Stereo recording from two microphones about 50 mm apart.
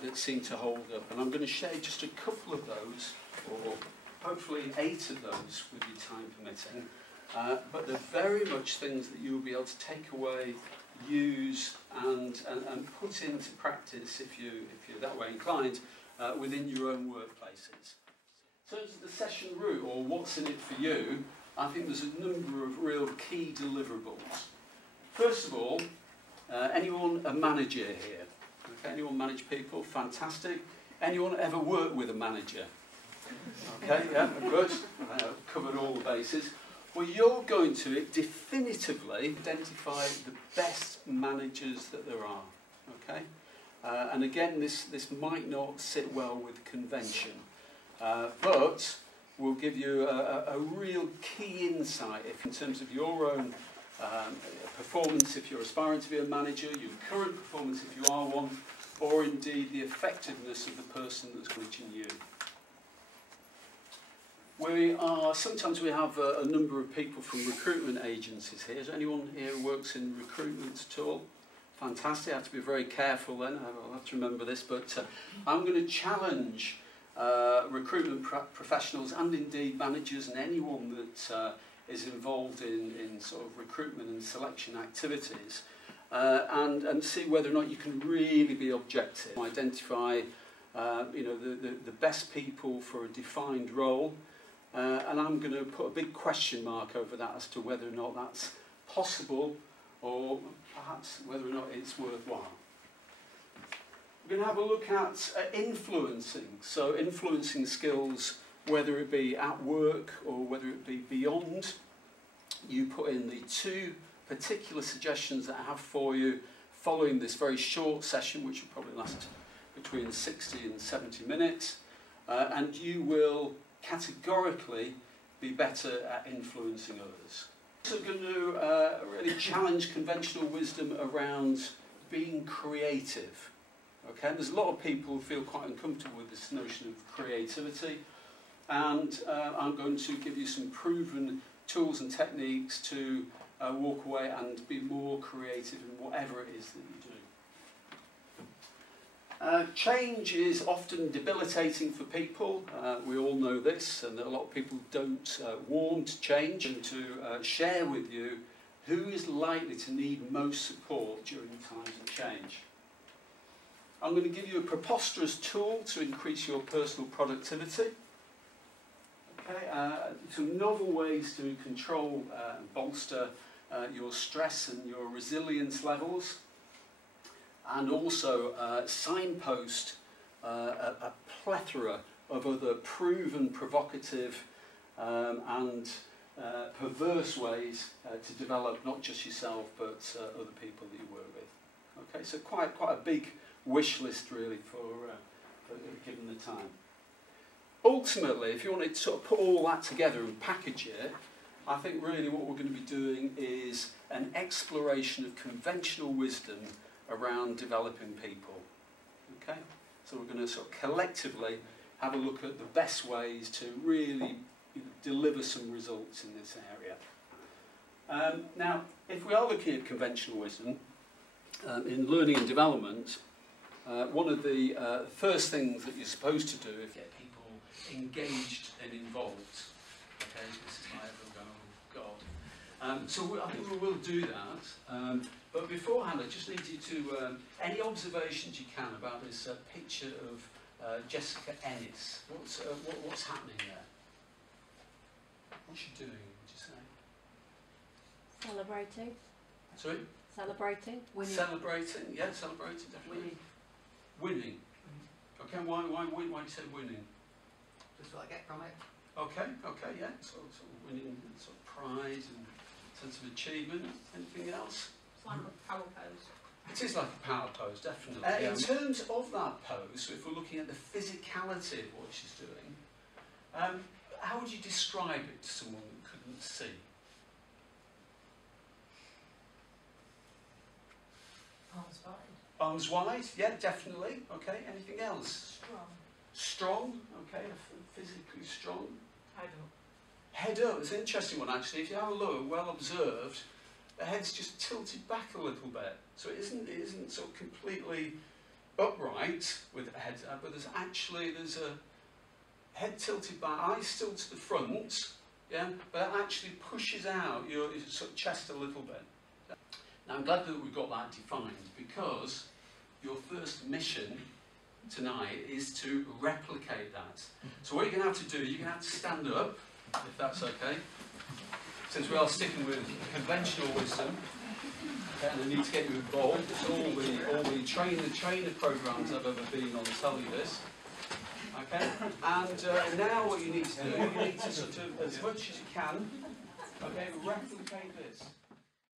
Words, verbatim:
that seem to hold up, and I'm going to share just a couple of those, or hopefully eight of those with you, time permitting. Uh, but they're very much things that you'll be able to take away, use, and, and, and put into practice if, you, if you're that way inclined uh, within your own workplaces. In terms of the session route, or what's in it for you, I think there's a number of real key deliverables. First of all, uh, anyone a manager here? Okay, anyone manage people? Fantastic. Anyone ever work with a manager? Okay, yeah, good. Uh, covered all the bases. Well, you're going to definitively identify the best managers that there are. Okay, uh, and again, this this might not sit well with convention, uh, but will give you a, a real key insight if, in terms of your own um, performance, if you're aspiring to be a manager, your current performance if you are one, or indeed the effectiveness of the person that's managing you. We are, sometimes we have a, a number of people from recruitment agencies here. Is there anyone here who works in recruitment at all? Fantastic. I have to be very careful then. I'll have to remember this. But uh, I'm going to challenge uh, recruitment pro professionals and indeed managers and anyone that uh, is involved in, in sort of recruitment and selection activities uh, and, and see whether or not you can really be objective. Identify uh, you know, the, the, the best people for a defined role. Uh, and I'm going to put a big question mark over that as to whether or not that's possible, or perhaps whether or not it's worthwhile. We're going to have a look at uh, influencing, so influencing skills, whether it be at work or whether it be beyond. You put in the two particular suggestions that I have for you following this very short session, which will probably last between sixty and seventy minutes, uh, and you will categorically be better at influencing others. So we're going to uh, really challenge conventional wisdom around being creative. Okay, and there's a lot of people who feel quite uncomfortable with this notion of creativity, and uh, I'm going to give you some proven tools and techniques to uh, walk away and be more creative in whatever it is that you do. Uh, change is often debilitating for people. Uh, we all know this, and that a lot of people don't uh, warm to change. And to uh, share with you who is likely to need most support during times of change. I'm going to give you a preposterous tool to increase your personal productivity. Okay, uh, some novel ways to control uh, and bolster uh, your stress and your resilience levels. and also uh, signpost uh, a, a plethora of other proven, provocative um, and uh, perverse ways uh, to develop not just yourself but uh, other people that you work with. Okay, so quite quite a big wish list really for, uh, for given the time. Ultimately, if you want to sort of put all that together and package it, I think really what we're going to be doing is an exploration of conventional wisdom around developing people. Okay, so we're going to sort of collectively have a look at the best ways to really you know, deliver some results in this area. Um, now, if we are looking at conventional wisdom um, in learning and development, uh, one of the uh, first things that you're supposed to do is get people engaged and involved. Okay, this is my ever going, oh God. Um, so we, I think we will do that. Um, but beforehand, I just need you to, um, any observations you can about this uh, picture of uh, Jessica Ennis. What's, uh, what, what's happening there? What's she doing, would you say? Celebrating. Sorry? Celebrating. Winning. Celebrating, yeah, celebrating, definitely. Winning. Winning. Okay, why, why, why do you say winning? That's what I get from it. Okay, okay, yeah, so, so winning, sort of pride and sense of achievement. Anything else? It's like a power pose. It is like a power pose, definitely. Uh, yeah. In terms of that pose, so if we're looking at the physicality of what she's doing, um, how would you describe it to someone that couldn't see? Arms wide. Arms wide, yeah, definitely. Okay, anything else? Strong. Strong, okay, physically strong. Head up. Head up, it's an interesting one actually. If you have a look, well observed, the head's just tilted back a little bit. So it isn't, it isn't sort of completely upright with the head, but there's actually, there's a head tilted back, eyes still to the front, yeah, but it actually pushes out your, your sort of chest a little bit. Now I'm glad that we've got that defined, because your first mission tonight is to replicate that. So what you're going to have to do, you're going to have to stand up, if that's okay, since we are sticking with conventional wisdom, okay, and I need to get you involved. It's all the, all the trainer, trainer programs I've ever been on tell you this. Okay, and uh, now what you need to do, you need to sort of, as much as you can, okay, replicate this.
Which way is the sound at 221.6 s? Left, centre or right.
Left.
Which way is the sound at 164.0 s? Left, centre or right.
Centre.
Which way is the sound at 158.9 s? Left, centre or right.
Centre.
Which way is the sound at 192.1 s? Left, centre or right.
Centre.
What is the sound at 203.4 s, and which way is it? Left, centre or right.
Speech, centre.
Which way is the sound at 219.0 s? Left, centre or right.
Centre.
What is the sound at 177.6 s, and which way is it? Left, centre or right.
A man's voice, centre.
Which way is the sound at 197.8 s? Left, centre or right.
Centre.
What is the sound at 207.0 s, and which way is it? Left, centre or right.
Speech, centre.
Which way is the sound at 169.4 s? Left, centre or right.
Centre.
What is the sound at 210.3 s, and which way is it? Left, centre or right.
Speech, centre.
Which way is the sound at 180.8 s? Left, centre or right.
Centre.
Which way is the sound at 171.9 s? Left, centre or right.
Centre.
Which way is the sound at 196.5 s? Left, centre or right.
Right.